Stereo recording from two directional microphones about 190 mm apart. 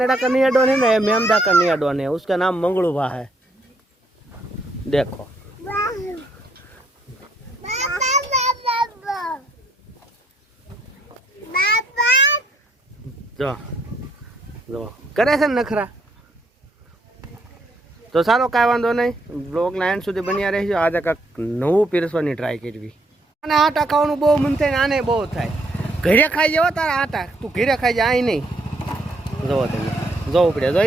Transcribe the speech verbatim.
Kanhaiya don है ना, मेमदा Kanhaiya don है, उसका नाम मंगलूभा है। देखो जो जो करे છે નખરા। તો સારો કાંઈ વાંધો નહીં, બ્લોગના એન્ડ સુધી બન્યા રહેજો। આજે કાંઈક નવું પીરસવાની ટ્રાય કરવી। અને આટા ખાવાનું બહુ મન થાય ને આને બહુ થાય। ઘરે ખાઈ જાવ તારા આટા, તું ઘરે ખાઈ જાય અહીં નહીં। જોવો તમે જોવું પડે।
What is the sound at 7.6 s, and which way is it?
Child singing, 35° right (ahead or behind).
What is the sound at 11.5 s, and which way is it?
Child singing, 65° left (ahead or behind).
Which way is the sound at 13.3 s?
Centre (ahead or behind).